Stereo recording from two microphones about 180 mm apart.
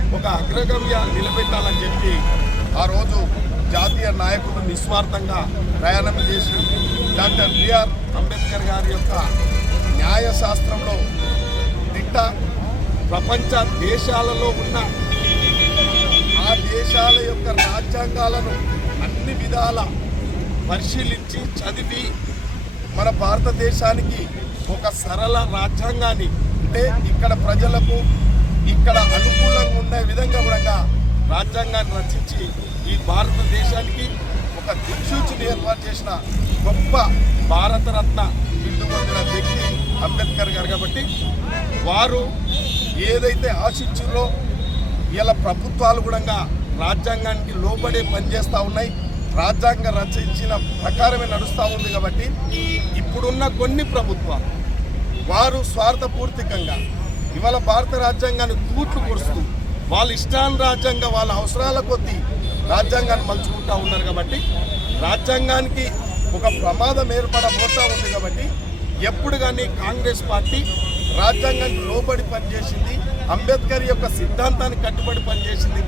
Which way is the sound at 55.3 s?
Centre (ahead or behind).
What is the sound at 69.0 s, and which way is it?
A man's voice, centre (ahead or behind).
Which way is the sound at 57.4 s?
5° right (ahead or behind).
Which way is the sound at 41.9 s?
Centre (ahead or behind).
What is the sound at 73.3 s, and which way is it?
A man's voice, 5° right (ahead or behind).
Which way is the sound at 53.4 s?
5° right (ahead or behind).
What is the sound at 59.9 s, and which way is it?
A man's voice, centre (ahead or behind).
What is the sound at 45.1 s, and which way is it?
Speech, 5° right (ahead or behind).